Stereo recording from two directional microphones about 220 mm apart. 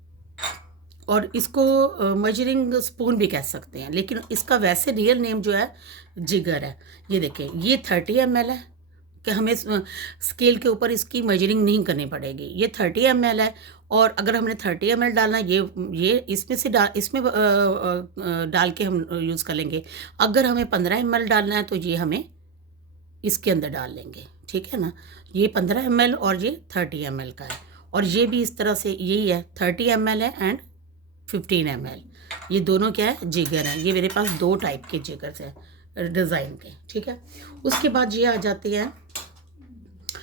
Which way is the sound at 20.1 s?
50° right (ahead or behind).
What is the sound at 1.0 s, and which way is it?
Speech, 50° right (ahead or behind).